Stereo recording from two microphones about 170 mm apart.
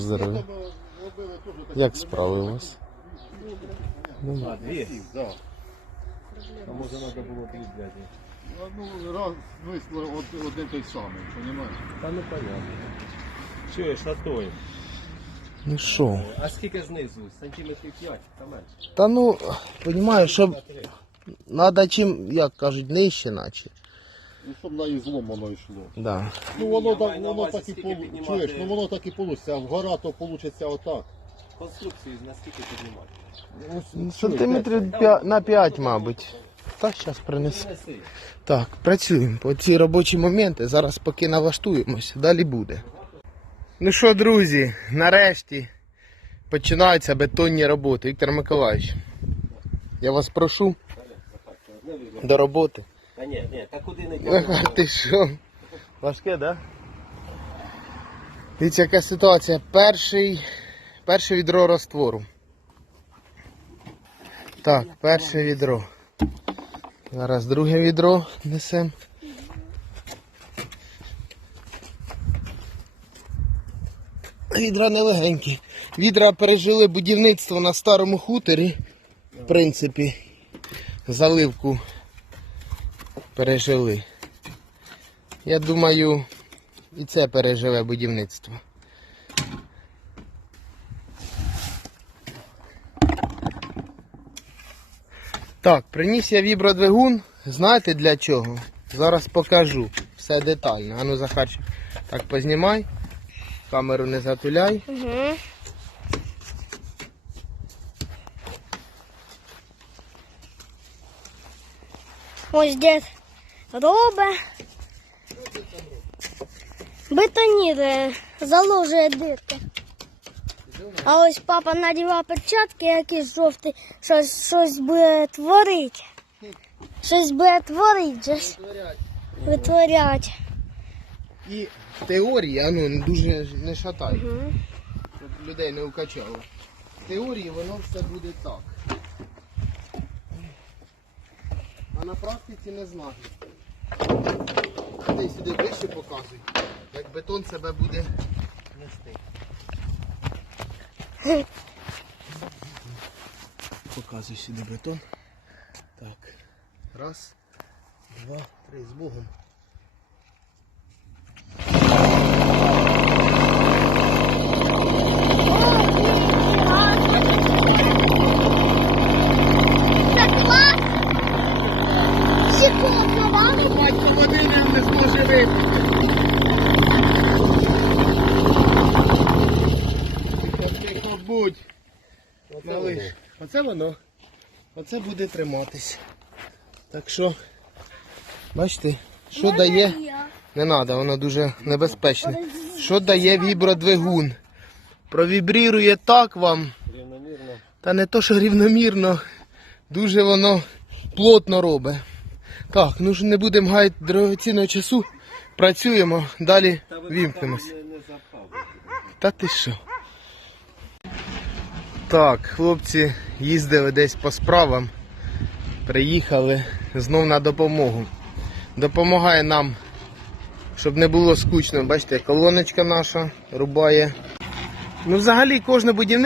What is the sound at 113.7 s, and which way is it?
Speech, 10° right (ahead or behind).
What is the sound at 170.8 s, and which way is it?
Vehicle, 20° right (ahead or behind).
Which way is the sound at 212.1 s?
20° right (ahead or behind).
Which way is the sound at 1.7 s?
30° right (ahead or behind).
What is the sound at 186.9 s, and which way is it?
Speech, 45° right (ahead or behind).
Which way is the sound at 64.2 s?
15° right (ahead or behind).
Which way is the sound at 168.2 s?
30° right (ahead or behind).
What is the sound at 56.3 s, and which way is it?
Speech, 40° right (ahead or behind).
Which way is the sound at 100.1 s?
25° right (ahead or behind).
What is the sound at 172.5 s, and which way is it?
Vehicle, 20° right (ahead or behind).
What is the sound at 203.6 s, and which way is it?
Speech, 30° right (ahead or behind).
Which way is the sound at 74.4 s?
35° right (ahead or behind).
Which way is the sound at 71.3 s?
60° right (ahead or behind).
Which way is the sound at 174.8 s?
30° right (ahead or behind).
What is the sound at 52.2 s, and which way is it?
Speech, 40° right (ahead or behind).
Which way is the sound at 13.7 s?
45° left (ahead or behind).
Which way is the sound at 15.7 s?
30° right (ahead or behind).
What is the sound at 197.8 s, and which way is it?
A man's voice, 20° right (ahead or behind).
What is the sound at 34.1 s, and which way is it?
Speech, centre (ahead or behind).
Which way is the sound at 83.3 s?
35° right (ahead or behind).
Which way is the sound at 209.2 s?
20° right (ahead or behind).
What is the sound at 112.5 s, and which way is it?
Speech, 5° right (ahead or behind).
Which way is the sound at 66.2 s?
25° right (ahead or behind).